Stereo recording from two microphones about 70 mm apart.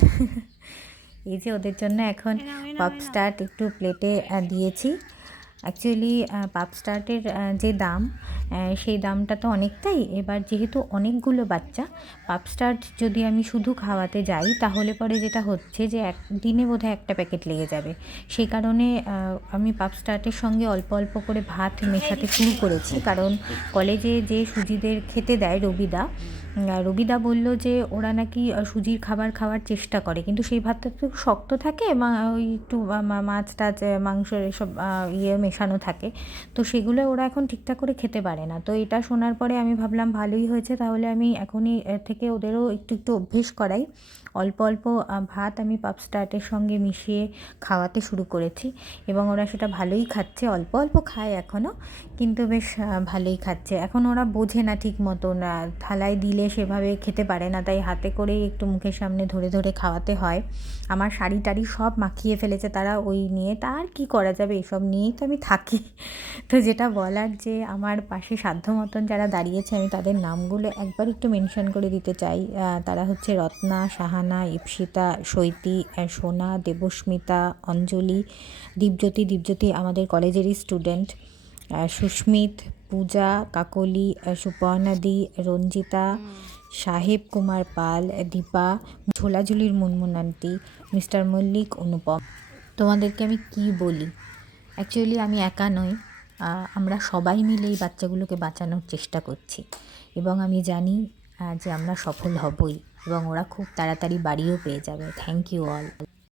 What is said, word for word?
এই যে ওদের জন্য এখন পাপ স্টার্ট একটু প্লেটে দিয়েছি। অ্যাকচুয়ালি পাপ স্টার্টের যে দাম সেই দামটা তো অনেকটাই। এবার যেহেতু অনেকগুলো বাচ্চা, পাপ স্টার্ট যদি আমি শুধু খাওয়াতে যাই তাহলে পরে যেটা হচ্ছে যে এক দিনে বোধহয় একটা প্যাকেট লেগে যাবে। সেই কারণে আমি পাপ স্টার্টের সঙ্গে অল্প অল্প করে ভাত মেশাতে শুরু করেছি, কারণ কলেজে যে সুজিদের খেতে দেয় রবিদা রবিদা বলল যে ওরা নাকি সুজির খাবার খাওয়ার চেষ্টা করে, কিন্তু সেই ভাতটা তো শক্ত থাকে, ওই একটু মাছ টাছ মাংস এসব ইয়ে মেশানো থাকে, তো সেগুলো ওরা এখন ঠিকঠাক করে খেতে পারে না। তো এটা শোনার পরে আমি ভাবলাম ভালোই হয়েছে, তাহলে আমি এখনই থেকে ওদেরও একটু একটু অভ্যেস করাই। অল্প অল্প ভাত আমি পাপ স্টার্টের সঙ্গে মিশিয়ে খাওয়াতে শুরু করেছি এবং ওরা সেটা ভালোই খাচ্ছে। অল্প অল্প খায় এখনও, কিন্তু বেশ ভালোই খাচ্ছে। এখন ওরা বোঝে না ঠিক মতো, না থালায় দিলে সেভাবে খেতে পারে না, তাই হাতে করেই একটু মুখের সামনে ধরে ধরে খাওয়াতে হয়। আমার শাড়ি টাড়ি সব মাখিয়ে ফেলেছে তারা ওই নিয়ে, তার কি করা যাবে, এসব নিয়েই তো আমি থাকি। তো যেটা বলার যে আমার পাশে সাধ্য মতন যারা দাঁড়িয়েছে আমি তাদের নামগুলো একবার একটু মেনশন করে দিতে চাই। তারা হচ্ছে রত্না, সাহানা, ইপসিতা, সৈতি, সোনা, দেবস্মিতা, অঞ্জলি, দীপজ্যোতি দীপজ্যোতি আমাদের কলেজেরই স্টুডেন্ট, সুস্মিত, পূজা, কাকলি, সুপর্ণাদি, রঞ্জিতা, সাহেব কুমার পাল, দীপা, ঝোলাঝুলির মুনমুনান্তি, মিস্টার মল্লিক, অনুপম। তোমাদেরকে আমি কি বলি, অ্যাকচুয়ালি আমি একা নই, আমরা সবাই মিলে এই বাচ্চাগুলোকে বাঁচানোর চেষ্টা করছি এবং আমি জানি যে আমরা সফল হবই এবং ওরা খুব তাড়াতাড়ি বাড়িও পেয়ে যাবে। Thank you all.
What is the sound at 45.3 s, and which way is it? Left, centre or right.
A woman's voice, right.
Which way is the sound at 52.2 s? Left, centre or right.
Right.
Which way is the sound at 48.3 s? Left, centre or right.
Right.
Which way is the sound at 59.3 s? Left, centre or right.
Right.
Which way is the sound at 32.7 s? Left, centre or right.
Right.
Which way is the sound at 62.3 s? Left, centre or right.
Right.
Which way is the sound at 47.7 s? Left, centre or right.
Right.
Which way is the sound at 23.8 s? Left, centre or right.
Right.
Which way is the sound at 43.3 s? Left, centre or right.
Right.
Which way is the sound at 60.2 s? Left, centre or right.
Right.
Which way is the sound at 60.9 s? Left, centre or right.
Right.